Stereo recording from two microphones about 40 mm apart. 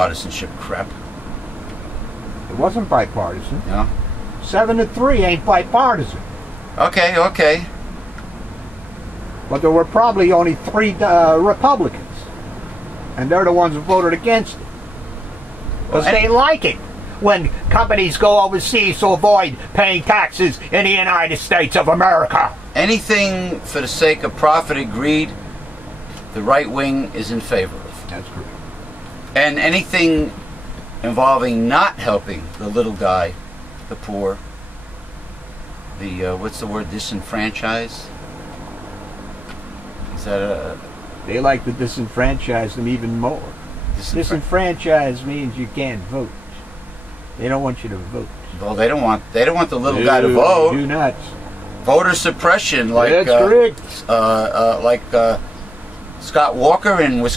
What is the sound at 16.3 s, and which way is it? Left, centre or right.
Speech, right.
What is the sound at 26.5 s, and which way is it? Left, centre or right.
Speech, centre.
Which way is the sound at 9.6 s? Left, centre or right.
Right.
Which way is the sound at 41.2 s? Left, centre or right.
Right.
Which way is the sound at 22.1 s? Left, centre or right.
Right.